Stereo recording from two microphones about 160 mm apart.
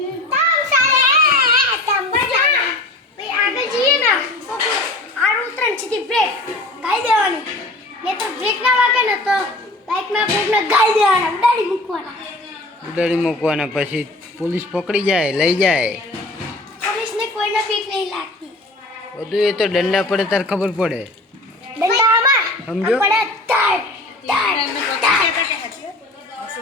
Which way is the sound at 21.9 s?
20° right (ahead or behind).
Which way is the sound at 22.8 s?
10° right (ahead or behind).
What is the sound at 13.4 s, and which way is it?
A man's voice, 5° right (ahead or behind).